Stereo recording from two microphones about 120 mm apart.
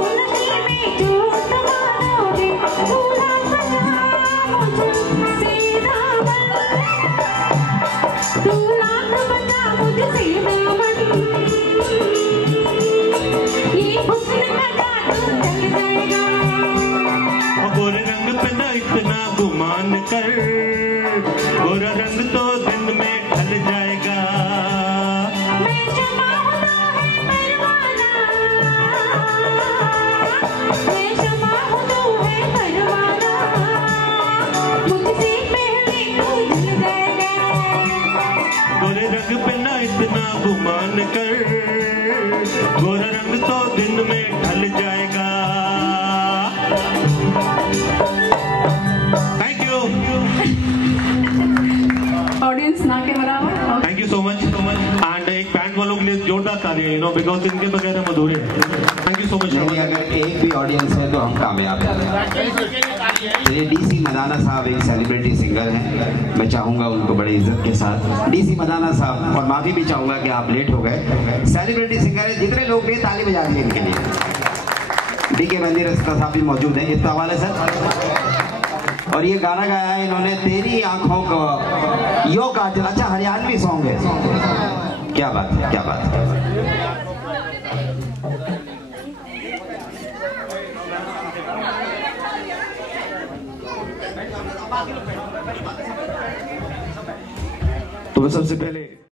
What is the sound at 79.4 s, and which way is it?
Speech, 35° left (ahead or behind).